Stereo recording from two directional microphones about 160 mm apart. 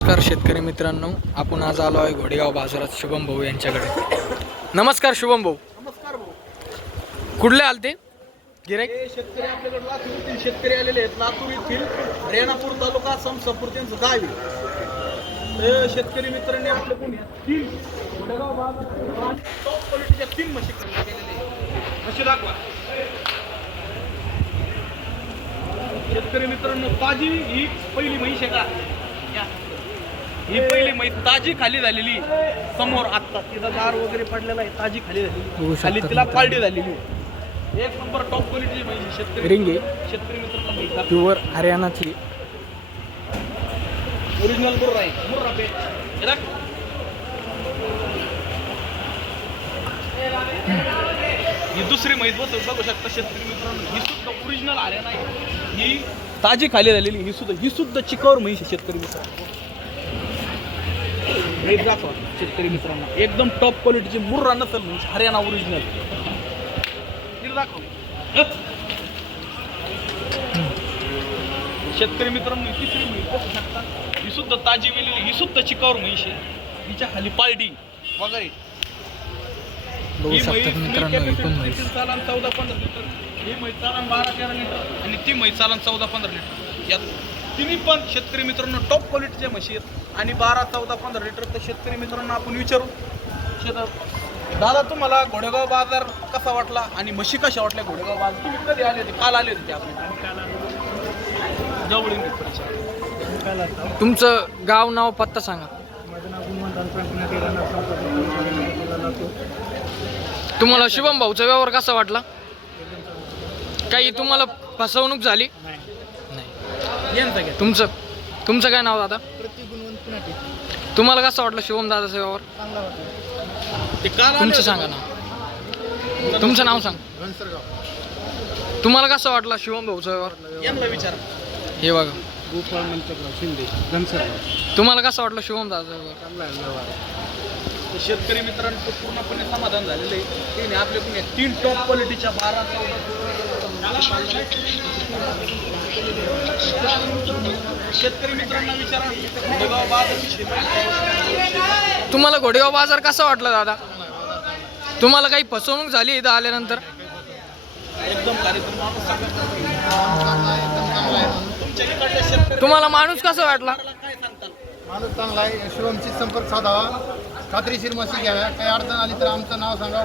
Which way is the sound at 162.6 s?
5° right (ahead or behind).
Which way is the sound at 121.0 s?
5° right (ahead or behind).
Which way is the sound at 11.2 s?
20° right (ahead or behind).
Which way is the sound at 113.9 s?
10° right (ahead or behind).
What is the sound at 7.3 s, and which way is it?
Speech, centre (ahead or behind).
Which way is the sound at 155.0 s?
5° right (ahead or behind).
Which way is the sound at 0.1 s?
Centre (ahead or behind).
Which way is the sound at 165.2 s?
15° right (ahead or behind).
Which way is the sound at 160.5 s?
5° right (ahead or behind).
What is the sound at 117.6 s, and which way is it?
Speech, 5° right (ahead or behind).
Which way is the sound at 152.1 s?
10° right (ahead or behind).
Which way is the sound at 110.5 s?
5° right (ahead or behind).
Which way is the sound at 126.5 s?
5° right (ahead or behind).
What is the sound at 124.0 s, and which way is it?
A man's voice, 75° right (ahead or behind).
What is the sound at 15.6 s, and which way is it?
Speech, 20° right (ahead or behind).